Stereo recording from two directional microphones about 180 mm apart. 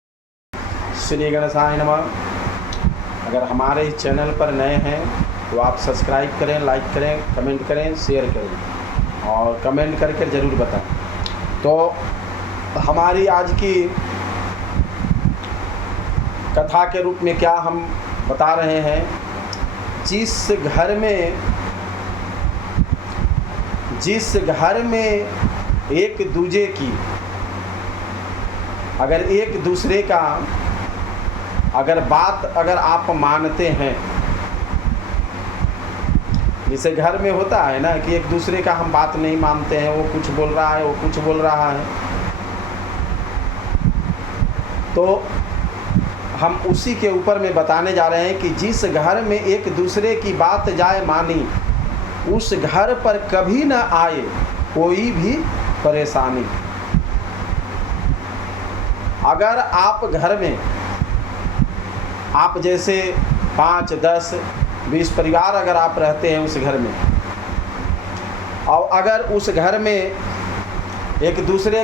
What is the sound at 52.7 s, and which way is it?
Speech, 15° right (ahead or behind).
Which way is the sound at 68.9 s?
20° right (ahead or behind).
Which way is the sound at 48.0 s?
15° right (ahead or behind).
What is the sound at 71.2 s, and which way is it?
Speech, 20° right (ahead or behind).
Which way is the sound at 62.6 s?
15° right (ahead or behind).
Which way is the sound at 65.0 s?
15° right (ahead or behind).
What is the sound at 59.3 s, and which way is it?
Speech, 15° right (ahead or behind).